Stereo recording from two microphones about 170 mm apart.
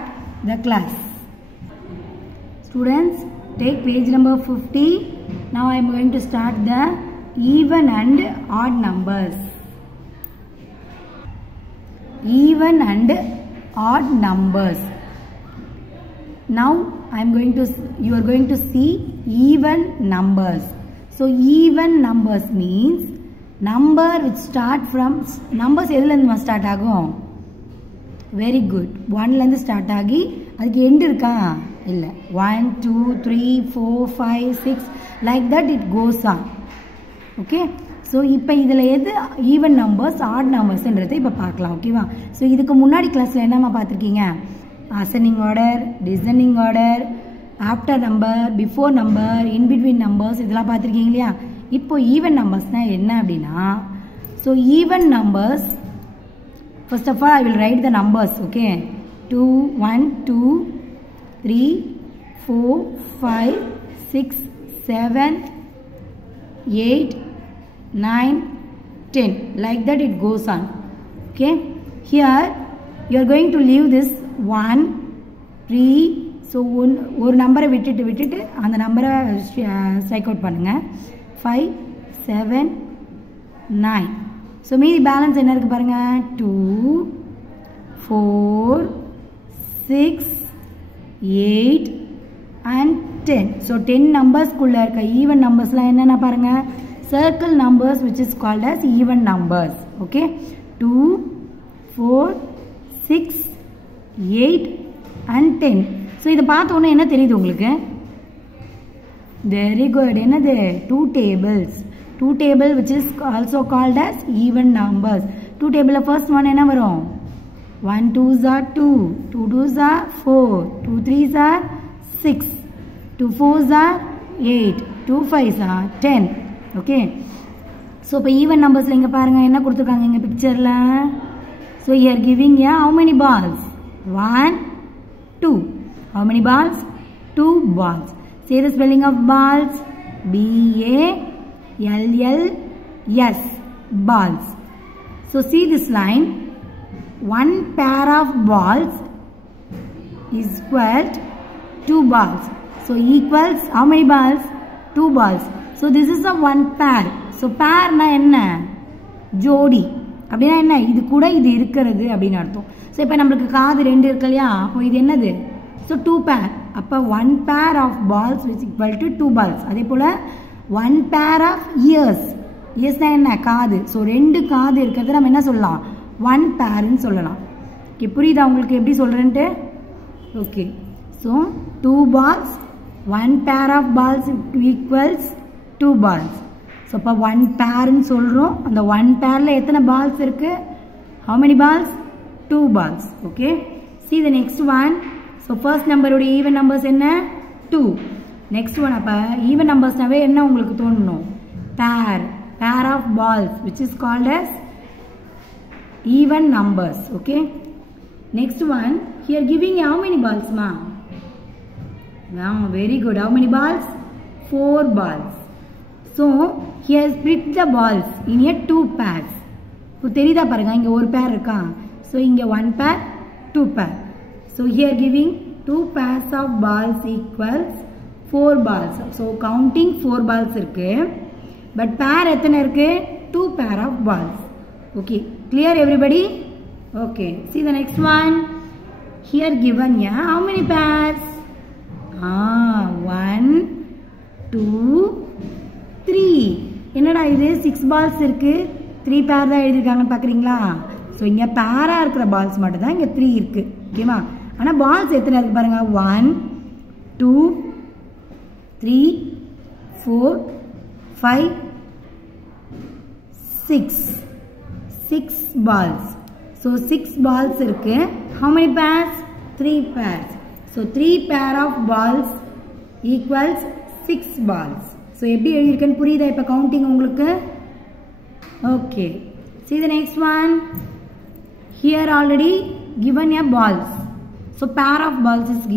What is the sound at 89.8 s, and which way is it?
A woman's voice, 10° left (ahead or behind).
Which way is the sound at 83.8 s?
10° left (ahead or behind).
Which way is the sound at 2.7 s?
15° left (ahead or behind).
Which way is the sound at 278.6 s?
10° left (ahead or behind).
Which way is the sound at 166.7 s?
10° left (ahead or behind).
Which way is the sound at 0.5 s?
15° left (ahead or behind).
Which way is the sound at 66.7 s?
Centre (ahead or behind).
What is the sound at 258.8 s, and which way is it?
A woman's voice, 15° left (ahead or behind).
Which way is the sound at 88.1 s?
10° left (ahead or behind).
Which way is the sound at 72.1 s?
5° left (ahead or behind).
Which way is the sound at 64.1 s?
10° left (ahead or behind).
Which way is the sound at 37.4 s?
10° left (ahead or behind).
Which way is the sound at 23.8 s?
10° left (ahead or behind).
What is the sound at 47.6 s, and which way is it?
Speech, 10° left (ahead or behind).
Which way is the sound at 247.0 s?
10° left (ahead or behind).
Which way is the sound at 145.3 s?
10° left (ahead or behind).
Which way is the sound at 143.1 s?
10° left (ahead or behind).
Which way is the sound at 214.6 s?
10° left (ahead or behind).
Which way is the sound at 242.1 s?
10° left (ahead or behind).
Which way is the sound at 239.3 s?
5° left (ahead or behind).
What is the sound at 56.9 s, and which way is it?
A woman's voice, 5° left (ahead or behind).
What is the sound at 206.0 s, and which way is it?
A woman's voice, 10° left (ahead or behind).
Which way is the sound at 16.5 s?
10° left (ahead or behind).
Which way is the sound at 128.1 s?
5° left (ahead or behind).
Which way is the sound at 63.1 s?
10° left (ahead or behind).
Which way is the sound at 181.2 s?
10° left (ahead or behind).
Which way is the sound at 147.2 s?
10° left (ahead or behind).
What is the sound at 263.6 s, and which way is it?
A woman's voice, 15° left (ahead or behind).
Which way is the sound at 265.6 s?
20° left (ahead or behind).